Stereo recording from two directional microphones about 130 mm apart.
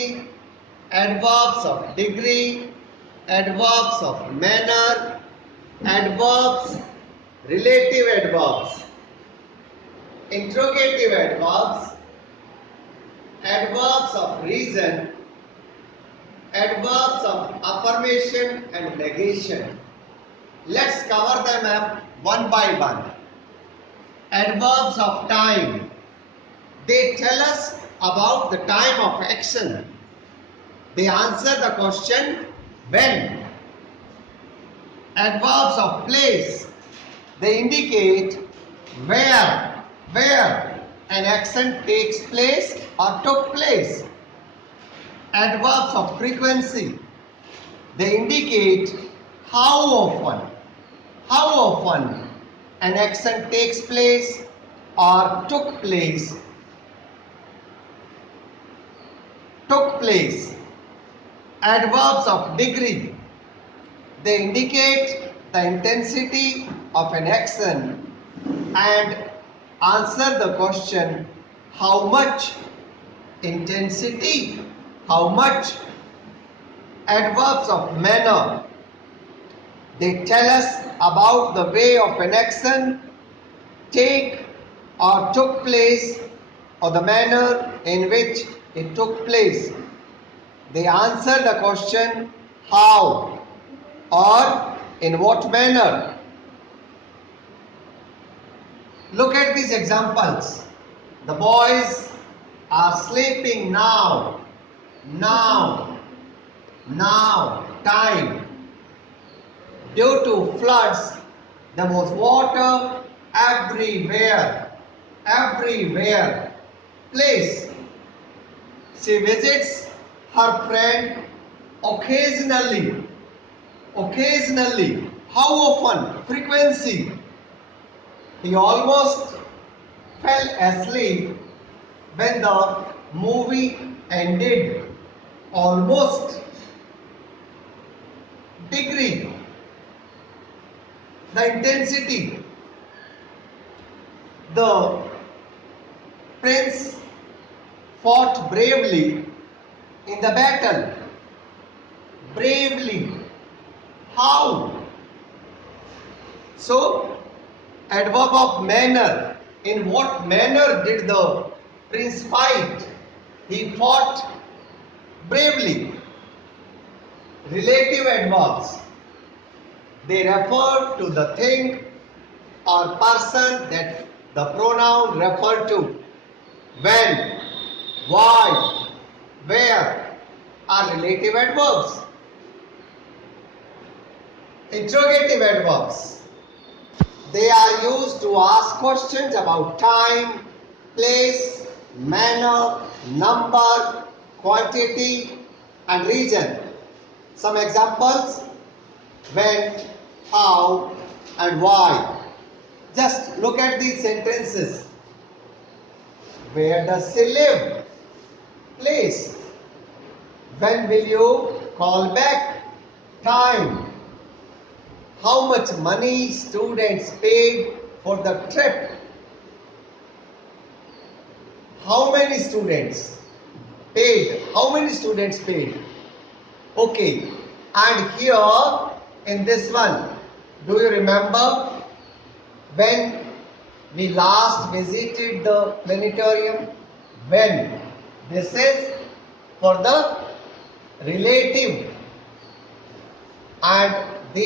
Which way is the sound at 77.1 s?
25° right (ahead or behind).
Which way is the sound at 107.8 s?
35° right (ahead or behind).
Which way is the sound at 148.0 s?
30° right (ahead or behind).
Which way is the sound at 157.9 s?
10° right (ahead or behind).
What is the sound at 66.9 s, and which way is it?
A man's voice, 30° right (ahead or behind).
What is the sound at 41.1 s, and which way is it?
A woman's voice, 30° right (ahead or behind).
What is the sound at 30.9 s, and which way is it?
A man's voice, 65° right (ahead or behind).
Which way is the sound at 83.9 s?
35° right (ahead or behind).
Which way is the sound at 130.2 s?
20° right (ahead or behind).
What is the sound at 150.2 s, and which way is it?
A man's voice, 30° right (ahead or behind).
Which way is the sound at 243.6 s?
35° right (ahead or behind).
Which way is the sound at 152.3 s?
15° right (ahead or behind).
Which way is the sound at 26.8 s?
70° right (ahead or behind).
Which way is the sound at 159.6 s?
60° right (ahead or behind).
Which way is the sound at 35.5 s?
30° right (ahead or behind).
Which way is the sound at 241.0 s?
20° right (ahead or behind).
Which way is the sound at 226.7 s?
20° right (ahead or behind).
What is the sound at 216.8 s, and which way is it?
A man's voice, 15° right (ahead or behind).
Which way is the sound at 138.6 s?
30° right (ahead or behind).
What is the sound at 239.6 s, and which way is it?
A man's voice, 30° right (ahead or behind).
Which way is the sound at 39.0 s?
35° right (ahead or behind).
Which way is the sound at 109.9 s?
40° right (ahead or behind).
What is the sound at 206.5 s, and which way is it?
A man's voice, 25° right (ahead or behind).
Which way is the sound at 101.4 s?
35° right (ahead or behind).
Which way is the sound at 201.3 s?
50° right (ahead or behind).